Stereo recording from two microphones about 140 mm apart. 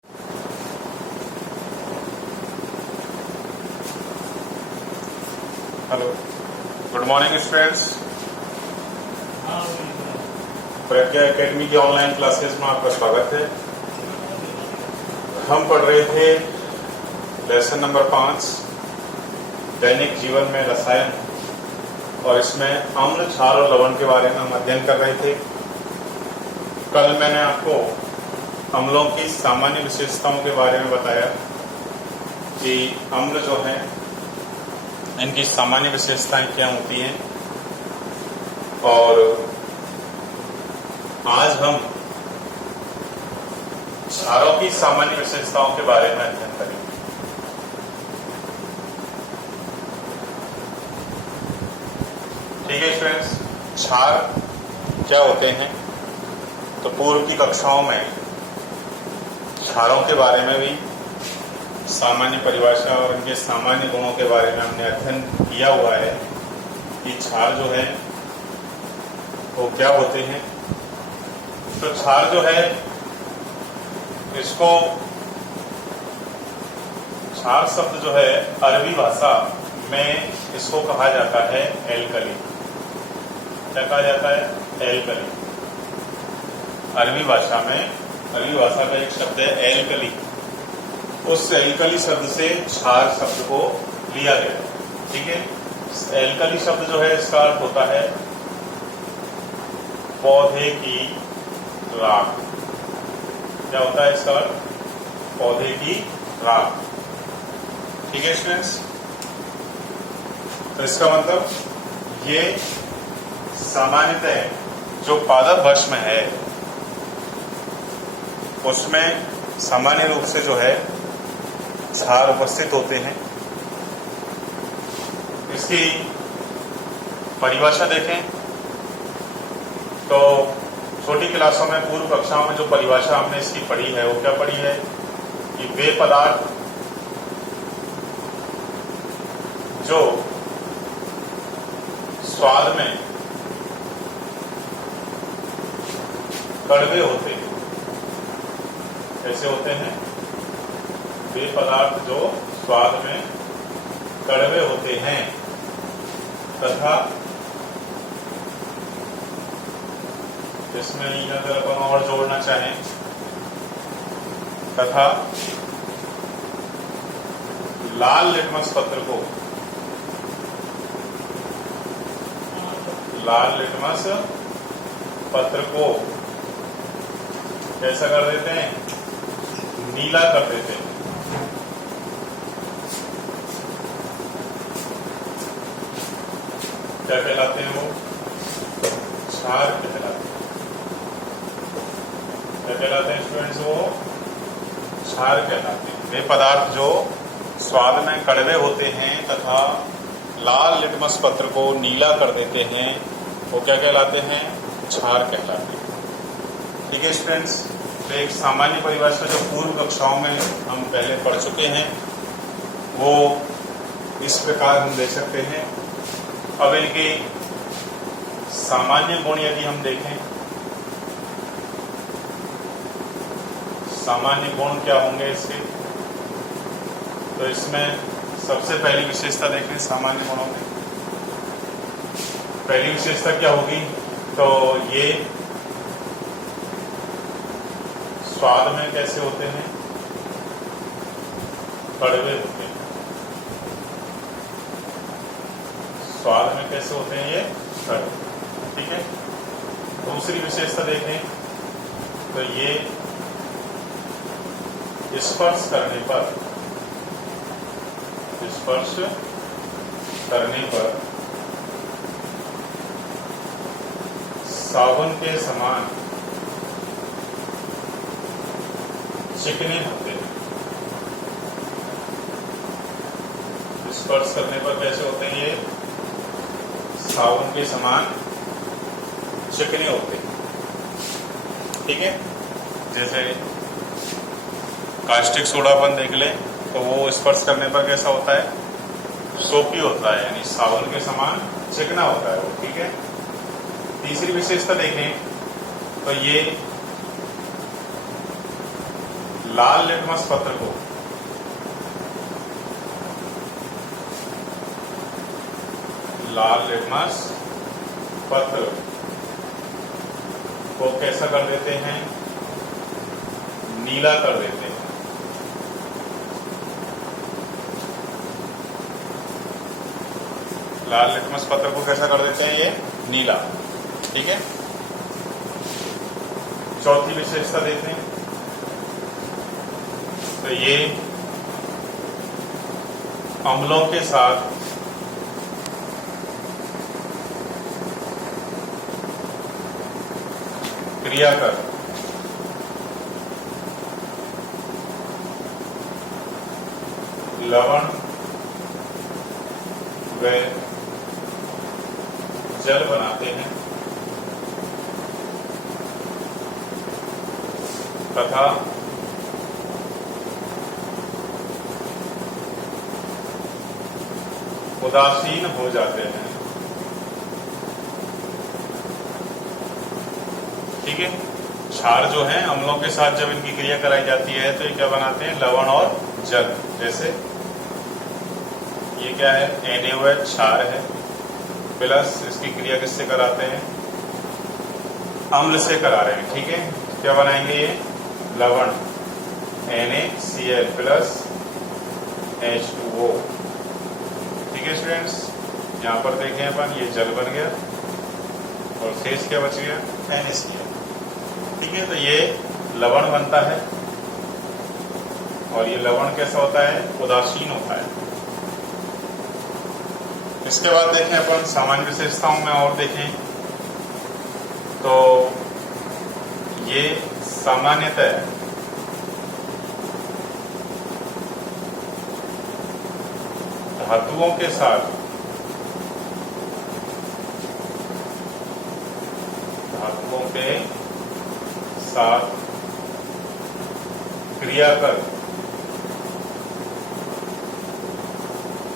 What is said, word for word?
Hello, good morning students. प्रज्ञा academy के online classes में आपका स्वागत है। हम पढ़ रहे थे लेसन नंबर पांच, दैनिक जीवन में रसायन, और इसमें अम्ल, क्षार और लवण के बारे में हम अध्ययन कर रहे थे। कल मैंने आपको अम्लों की सामान्य विशेषताओं के बारे में बताया कि अम्ल जो है इनकी सामान्य विशेषताएं क्या होती हैं, और आज हम क्षारों की सामान्य विशेषताओं के बारे में अध्ययन करेंगे। ठीक है स्टूडेंट्स, क्षार क्या होते हैं? तो पूर्व की कक्षाओं में क्षारों के बारे में भी सामान्य परिभाषा और उनके सामान्य गुणों के बारे में हमने अध्ययन किया हुआ है कि क्षार जो है वो क्या होते हैं। तो क्षार जो है इसको क्षार शब्द जो है अरबी भाषा में इसको कहा जाता है एल्कली। क्या कहा जाता है? एल्कली। अरबी भाषा में, अरबी भाषा का एक शब्द है एल्कली। उस एल्कली शब्द से क्षार शब्द को लिया गया। ठीक है, एल्कली शब्द जो है इसका अर्थ होता है पौधे की राख। क्या होता है इसका अर्थ? पौधे की राख। ठीक है स्टूडेंट्स, तो इसका मतलब ये सामान्यतः जो पादप भस्म है उसमें सामान्य रूप से जो है क्षार उपस्थित होते हैं। इसकी परिभाषा देखें तो छोटी क्लासों में, पूर्व कक्षाओं में जो परिभाषा हमने इसकी पढ़ी है वो क्या पढ़ी है कि वे पदार्थ जो स्वाद में कड़वे होते हैं। कैसे होते हैं? वे पदार्थ जो स्वाद में कड़वे होते हैं तथा इसमें अगर अपन और जोड़ना चाहें तथा लाल लिटमस पत्र को लाल लिटमस पत्र को कैसा कर देते हैं? नीला कर देते हैं। क्या कहलाते हैं वो? क्षार कहलाते हैं। क्या कहलाते हैं स्टूडेंट्स? वो क्षार कहलाते हैं। वे पदार्थ जो स्वाद में कड़वे होते हैं तथा लाल लिटमस पत्र को नीला कर देते हैं वो क्या कहलाते हैं? क्षार कहलाते हैं। ठीक है स्टूडेंट्स, तो एक सामान्य परिभाषा जो पूर्व कक्षाओं में हम पहले पढ़ चुके हैं वो इस प्रकार हम देख सकते हैं। अब इनके सामान्य गुण यदि हम देखें सामान्य गुण क्या होंगे इसके? तो इसमें सबसे पहली विशेषता देखें सामान्य गुणों में। पहली विशेषता क्या होगी? तो ये स्वाद में कैसे होते हैं? कड़वे होते हैं। स्वाद में कैसे होते हैं? ये कड़वे। ठीक है। दूसरी विशेषता देखें तो ये स्पर्श करने पर स्पर्श करने पर साबुन के समान चिकने होते हैं। स्पर्श करने पर कैसे होते हैं? ये साबुन के समान चिकने होते हैं। ठीक है। जैसे कास्टिक सोडा अपन देख लें तो वो स्पर्श करने पर कैसा होता है? सोपी होता है, यानी साबुन के समान चिकना होता है वो। ठीक है। तीसरी विशेषता देखें तो ये लाल लिटमस पत्र को लाल लिटमस पत्र को कैसा कर देते हैं? नीला कर देते हैं। लाल लिटमस पत्र को कैसा कर देते हैं? ये नीला। ठीक है। चौथी विशेषता देखें तो ये अम्लों के साथ क्रिया कर लवण व जल बनाते हैं तथा उदासीन हो जाते हैं। ठीक है। क्षार जो है अम्लों के साथ जब इनकी क्रिया कराई जाती है तो ये क्या बनाते हैं? लवण और जल। जैसे ये क्या है? एन ए ओ एच क्षार है, प्लस इसकी क्रिया किससे कराते हैं? अम्ल से करा रहे हैं। ठीक है। क्या बनाएंगे? ये लवण N A C L plus H two O. ठीक है स्टूडेंट्स, यहाँ पर देखें अपन ये जल बन गया और शेष क्या बच गया? N A C L. ठीक है। तो ये लवण बनता है और ये लवण कैसा होता है? उदासीन होता है। इसके बाद देखें अपन सामान्य विशेषताओं में और देखें तो ये सामान्यतः धातुओं के साथ धातुओं के साथ क्रिया कर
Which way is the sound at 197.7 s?
15° right (ahead or behind).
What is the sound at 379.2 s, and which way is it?
A man's voice, 5° left (ahead or behind).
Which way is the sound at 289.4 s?
10° right (ahead or behind).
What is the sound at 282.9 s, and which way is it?
Speech, 15° right (ahead or behind).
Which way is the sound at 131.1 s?
5° left (ahead or behind).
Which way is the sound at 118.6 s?
15° right (ahead or behind).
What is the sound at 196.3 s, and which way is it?
A man's voice, centre (ahead or behind).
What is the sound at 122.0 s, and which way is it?
A man's voice, 20° right (ahead or behind).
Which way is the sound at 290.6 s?
5° left (ahead or behind).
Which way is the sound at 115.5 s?
10° right (ahead or behind).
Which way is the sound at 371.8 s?
Centre (ahead or behind).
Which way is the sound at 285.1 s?
Centre (ahead or behind).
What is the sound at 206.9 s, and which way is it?
A man's voice, 25° right (ahead or behind).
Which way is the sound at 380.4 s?
Centre (ahead or behind).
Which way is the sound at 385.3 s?
15° right (ahead or behind).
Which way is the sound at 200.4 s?
35° right (ahead or behind).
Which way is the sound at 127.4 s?
Centre (ahead or behind).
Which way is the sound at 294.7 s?
10° left (ahead or behind).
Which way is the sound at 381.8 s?
5° left (ahead or behind).